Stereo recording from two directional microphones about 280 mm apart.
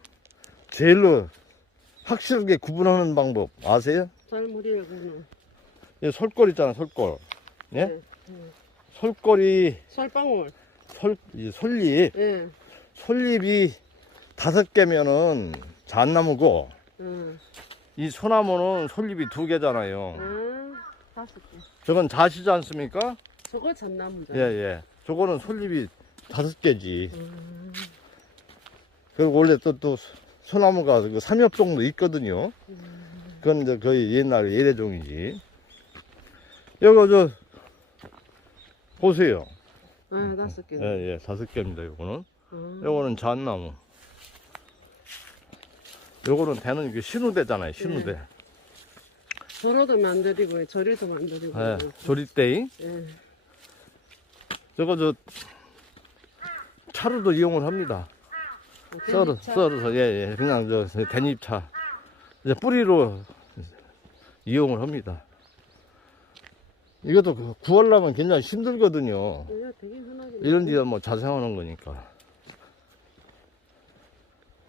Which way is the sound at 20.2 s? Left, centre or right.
Left.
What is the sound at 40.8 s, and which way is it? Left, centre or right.
Speech, centre.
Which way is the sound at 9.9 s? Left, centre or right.
Left.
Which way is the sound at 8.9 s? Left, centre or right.
Centre.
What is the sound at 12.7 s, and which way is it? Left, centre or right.
A man's voice, centre.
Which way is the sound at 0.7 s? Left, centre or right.
Centre.